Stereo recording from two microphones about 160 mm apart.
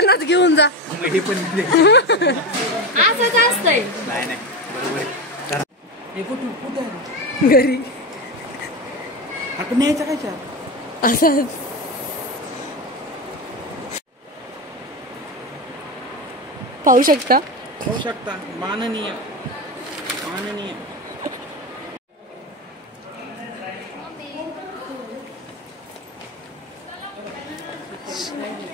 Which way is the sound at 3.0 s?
50° right (ahead or behind).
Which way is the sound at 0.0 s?
90° left.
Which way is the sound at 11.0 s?
60° left (ahead or behind).